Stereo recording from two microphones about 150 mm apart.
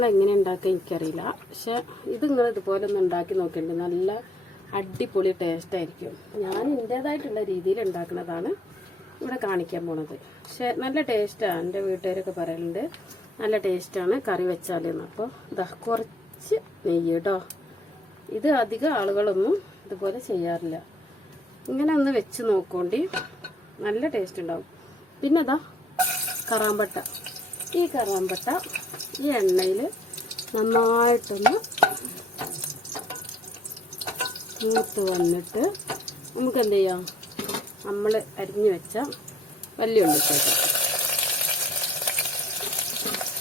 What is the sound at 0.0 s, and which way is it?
Speech, 35° left (ahead or behind).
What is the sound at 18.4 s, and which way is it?
A woman's voice, 15° left (ahead or behind).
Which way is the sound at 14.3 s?
20° left (ahead or behind).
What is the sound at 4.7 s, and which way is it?
Speech, 45° left (ahead or behind).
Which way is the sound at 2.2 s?
25° left (ahead or behind).